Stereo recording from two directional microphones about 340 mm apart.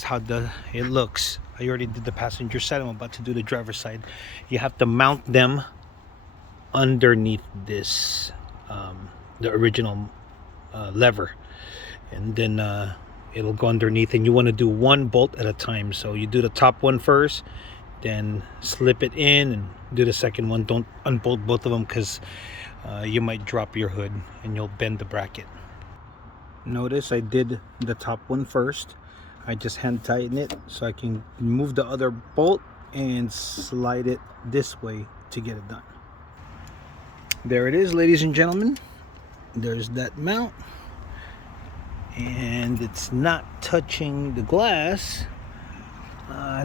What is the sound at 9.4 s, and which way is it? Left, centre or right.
Speech, centre.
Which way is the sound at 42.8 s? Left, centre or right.
Centre.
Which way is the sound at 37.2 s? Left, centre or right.
Centre.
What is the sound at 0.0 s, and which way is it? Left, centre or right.
Speech, centre.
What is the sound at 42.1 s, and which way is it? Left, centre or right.
Speech, centre.